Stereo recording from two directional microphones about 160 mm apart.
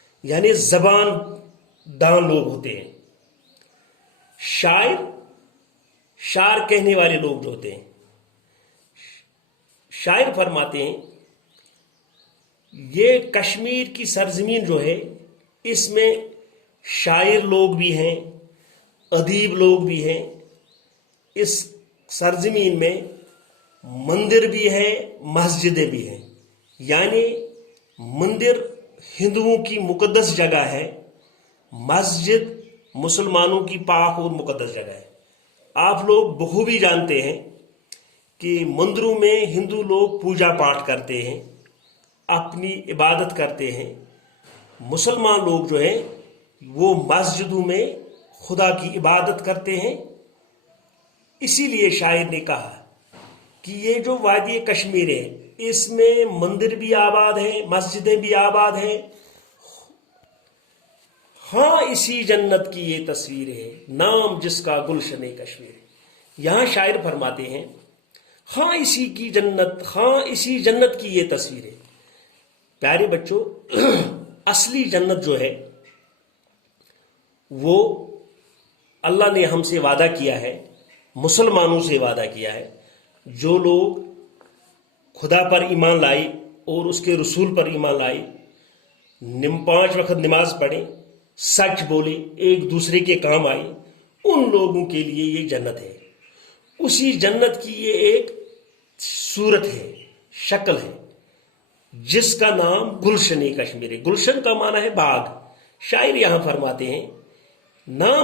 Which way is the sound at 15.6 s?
75° left (ahead or behind).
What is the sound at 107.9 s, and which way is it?
A man's voice, 90° left.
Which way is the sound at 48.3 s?
70° left (ahead or behind).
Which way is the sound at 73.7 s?
75° left (ahead or behind).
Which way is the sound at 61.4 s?
75° left (ahead or behind).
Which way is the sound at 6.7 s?
75° left (ahead or behind).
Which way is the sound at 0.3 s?
70° left (ahead or behind).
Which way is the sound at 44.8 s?
75° left (ahead or behind).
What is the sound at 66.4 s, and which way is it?
Speech, 85° left.